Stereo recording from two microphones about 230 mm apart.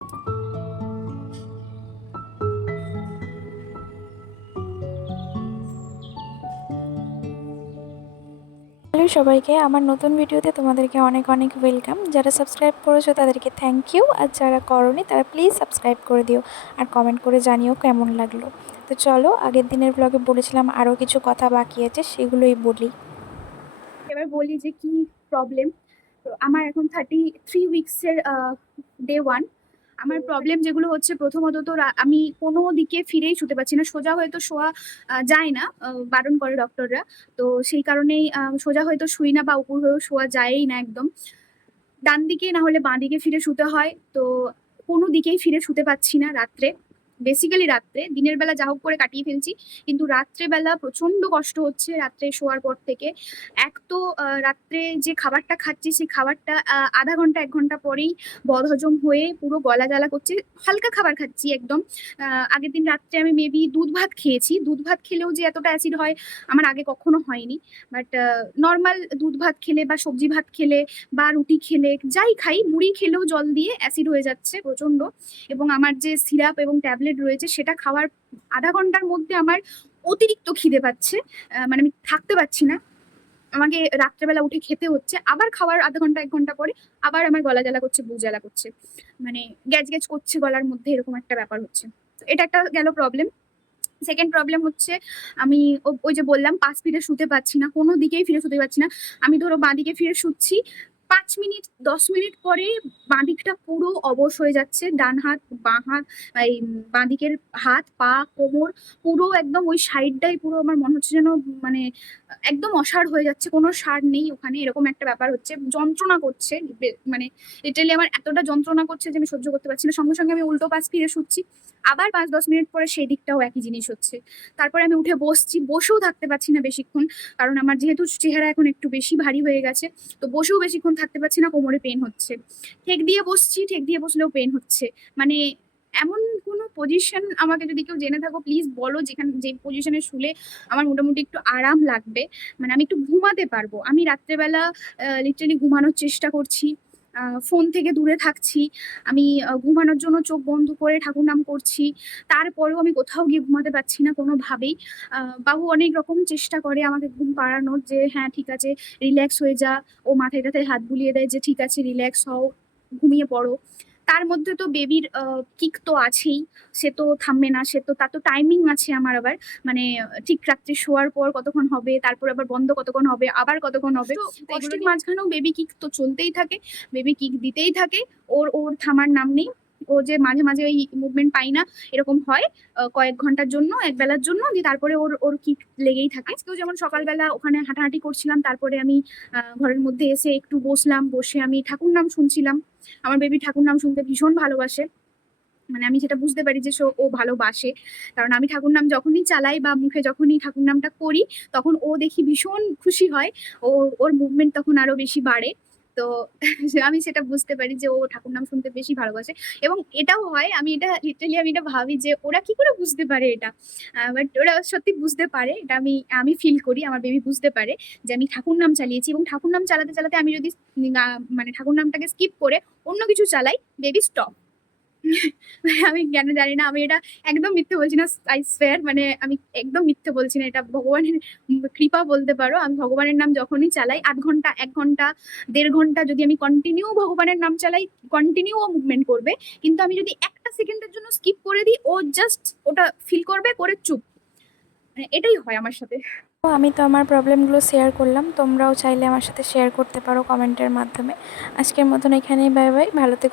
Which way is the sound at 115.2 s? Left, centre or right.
Centre.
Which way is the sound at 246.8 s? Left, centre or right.
Left.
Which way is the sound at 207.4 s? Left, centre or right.
Centre.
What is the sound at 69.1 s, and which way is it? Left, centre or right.
Speech, centre.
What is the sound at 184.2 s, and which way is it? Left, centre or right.
A woman's voice, centre.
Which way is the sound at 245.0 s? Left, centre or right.
Centre.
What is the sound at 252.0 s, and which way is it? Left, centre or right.
Speech, left.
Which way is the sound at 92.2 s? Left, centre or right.
Centre.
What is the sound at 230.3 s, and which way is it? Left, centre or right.
Speech, centre.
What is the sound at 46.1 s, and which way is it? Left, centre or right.
A woman's voice, centre.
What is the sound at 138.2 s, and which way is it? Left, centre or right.
Speech, centre.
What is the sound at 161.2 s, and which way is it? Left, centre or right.
A woman's voice, centre.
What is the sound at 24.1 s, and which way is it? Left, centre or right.
Speech, centre.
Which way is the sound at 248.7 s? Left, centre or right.
Left.